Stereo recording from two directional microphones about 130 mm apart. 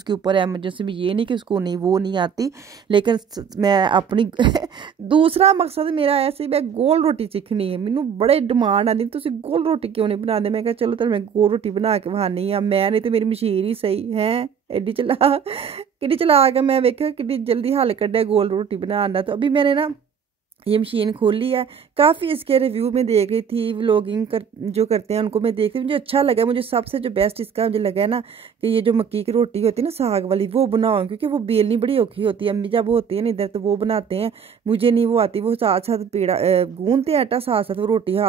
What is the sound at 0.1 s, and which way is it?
A woman's voice, 35° right (ahead or behind).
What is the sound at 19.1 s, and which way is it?
Speech, 40° right (ahead or behind).